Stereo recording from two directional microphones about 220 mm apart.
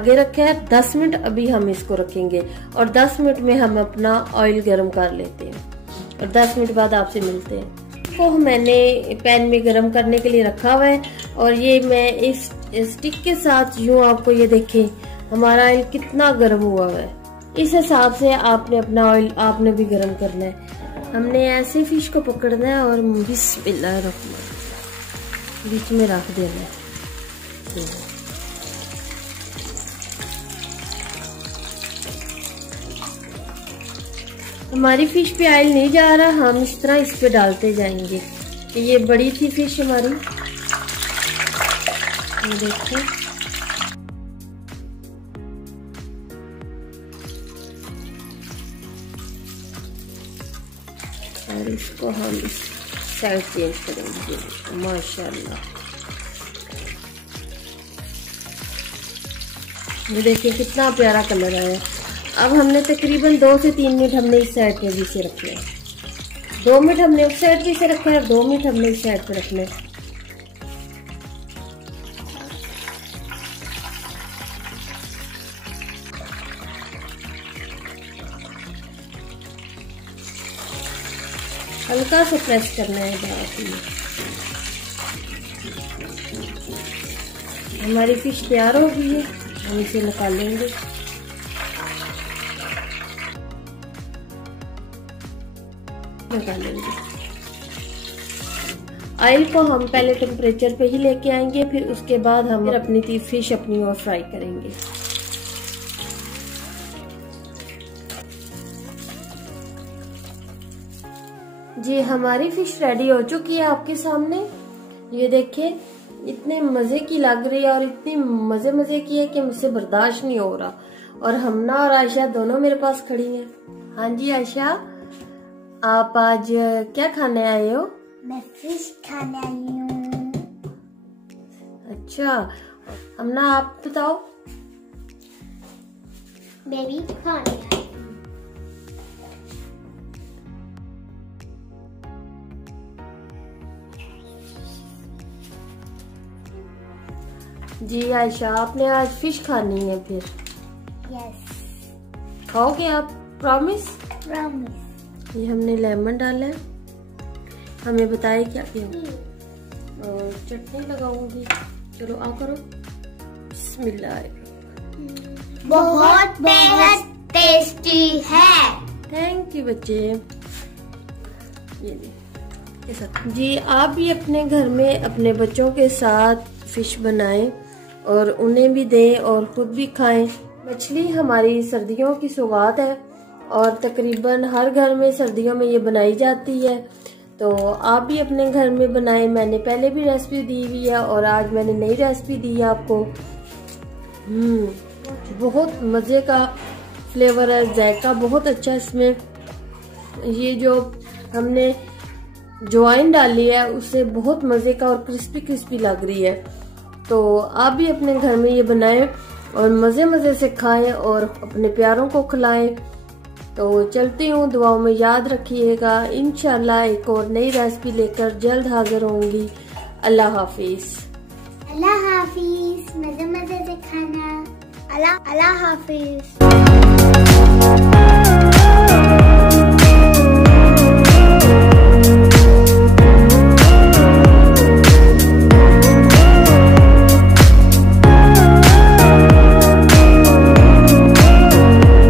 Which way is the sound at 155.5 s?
50° right (ahead or behind).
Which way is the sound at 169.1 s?
45° right (ahead or behind).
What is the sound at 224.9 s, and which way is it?
Speech, 45° left (ahead or behind).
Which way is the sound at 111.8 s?
15° right (ahead or behind).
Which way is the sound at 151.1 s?
5° right (ahead or behind).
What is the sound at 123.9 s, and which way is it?
A woman's voice, 20° left (ahead or behind).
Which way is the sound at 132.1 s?
15° left (ahead or behind).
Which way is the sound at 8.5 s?
35° left (ahead or behind).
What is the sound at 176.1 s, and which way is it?
Speech, 40° right (ahead or behind).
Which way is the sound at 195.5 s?
20° right (ahead or behind).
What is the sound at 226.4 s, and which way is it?
Music, centre (ahead or behind).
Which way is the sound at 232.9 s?
Centre (ahead or behind).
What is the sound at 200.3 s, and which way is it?
A woman's voice, 20° right (ahead or behind).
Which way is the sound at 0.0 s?
40° right (ahead or behind).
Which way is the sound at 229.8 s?
Centre (ahead or behind).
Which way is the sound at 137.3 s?
35° left (ahead or behind).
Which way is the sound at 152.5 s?
20° left (ahead or behind).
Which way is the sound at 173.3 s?
30° right (ahead or behind).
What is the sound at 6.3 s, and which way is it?
A woman's voice, 30° right (ahead or behind).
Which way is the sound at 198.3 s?
25° right (ahead or behind).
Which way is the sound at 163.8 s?
50° right (ahead or behind).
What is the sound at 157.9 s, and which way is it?
A woman's voice, 55° right (ahead or behind).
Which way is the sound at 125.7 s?
15° left (ahead or behind).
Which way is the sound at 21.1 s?
45° left (ahead or behind).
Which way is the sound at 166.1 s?
50° left (ahead or behind).